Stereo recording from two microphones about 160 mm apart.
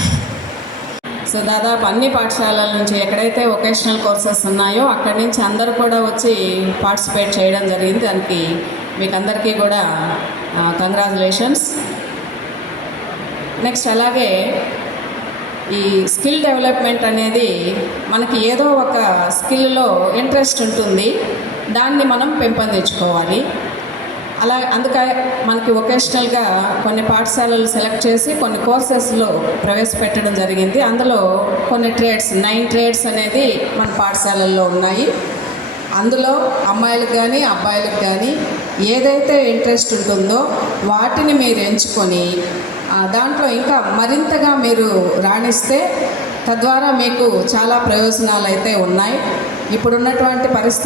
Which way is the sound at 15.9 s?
45° right (ahead or behind).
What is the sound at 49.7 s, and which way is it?
A woman's voice, 30° right (ahead or behind).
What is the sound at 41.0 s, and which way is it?
Speech, 65° right (ahead or behind).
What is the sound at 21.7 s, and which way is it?
A woman's voice, 45° right (ahead or behind).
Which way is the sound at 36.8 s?
65° right (ahead or behind).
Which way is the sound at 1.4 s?
40° right (ahead or behind).